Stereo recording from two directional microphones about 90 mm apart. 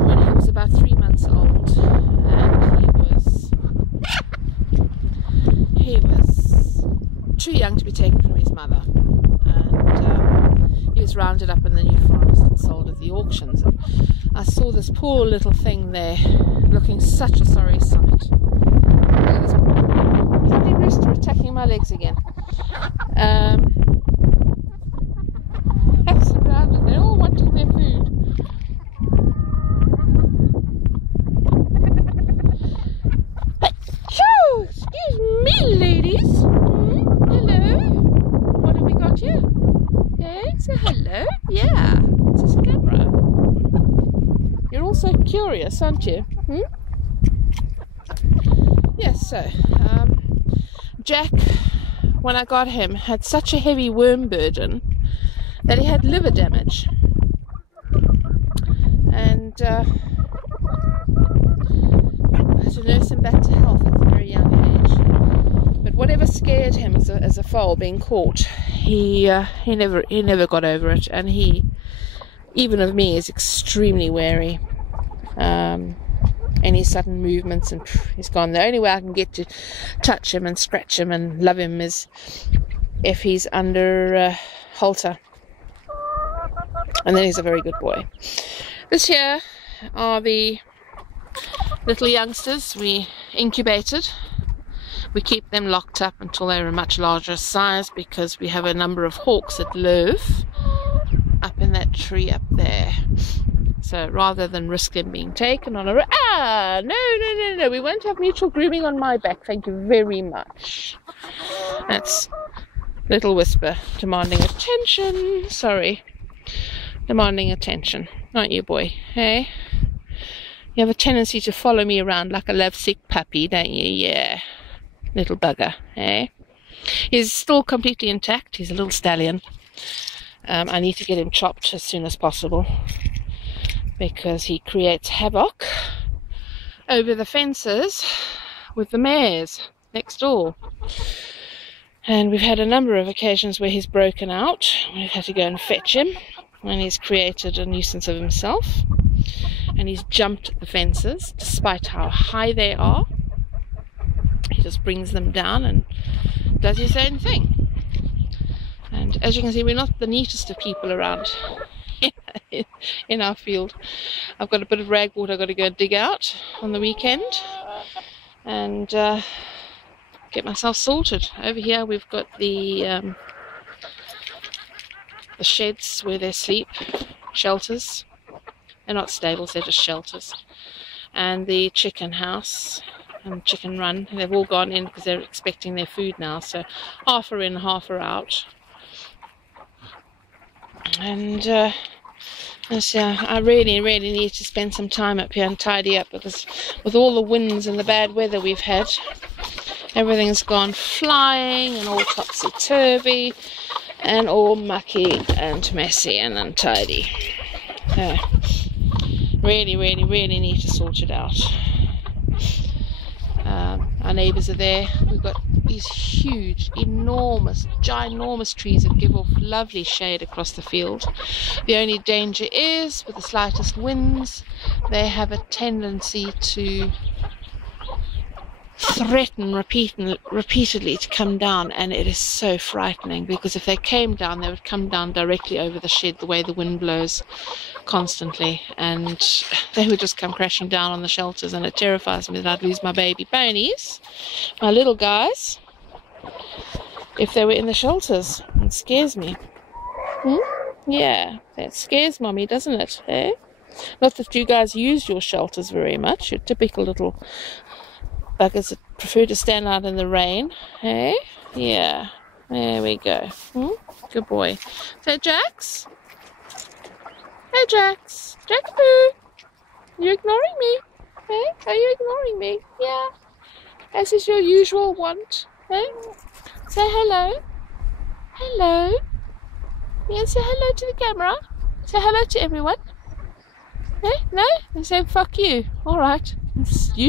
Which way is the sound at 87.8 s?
25° left (ahead or behind).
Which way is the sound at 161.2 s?
Centre (ahead or behind).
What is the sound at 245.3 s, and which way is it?
Speech, 65° left (ahead or behind).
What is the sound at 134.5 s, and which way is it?
Speech, 60° left (ahead or behind).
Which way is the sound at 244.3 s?
60° left (ahead or behind).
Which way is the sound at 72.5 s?
55° left (ahead or behind).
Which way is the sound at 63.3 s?
35° left (ahead or behind).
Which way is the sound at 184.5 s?
5° left (ahead or behind).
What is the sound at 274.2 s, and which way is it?
Speech, 30° left (ahead or behind).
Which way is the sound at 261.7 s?
90° left.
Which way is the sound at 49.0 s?
55° left (ahead or behind).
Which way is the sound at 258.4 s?
65° left (ahead or behind).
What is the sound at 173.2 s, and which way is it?
Fowl, 20° right (ahead or behind).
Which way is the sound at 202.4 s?
20° right (ahead or behind).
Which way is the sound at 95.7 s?
35° left (ahead or behind).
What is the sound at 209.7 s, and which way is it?
Speech, centre (ahead or behind).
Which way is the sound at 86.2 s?
35° right (ahead or behind).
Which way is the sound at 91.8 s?
35° left (ahead or behind).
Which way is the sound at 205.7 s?
5° right (ahead or behind).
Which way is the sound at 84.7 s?
55° left (ahead or behind).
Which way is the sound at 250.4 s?
30° left (ahead or behind).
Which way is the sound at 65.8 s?
25° left (ahead or behind).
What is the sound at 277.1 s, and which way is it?
Speech, 55° left (ahead or behind).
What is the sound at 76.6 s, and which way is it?
Speech, 35° left (ahead or behind).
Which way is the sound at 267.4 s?
30° left (ahead or behind).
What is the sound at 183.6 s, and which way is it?
Speech, 15° left (ahead or behind).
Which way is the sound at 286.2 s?
65° left (ahead or behind).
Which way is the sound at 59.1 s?
30° left (ahead or behind).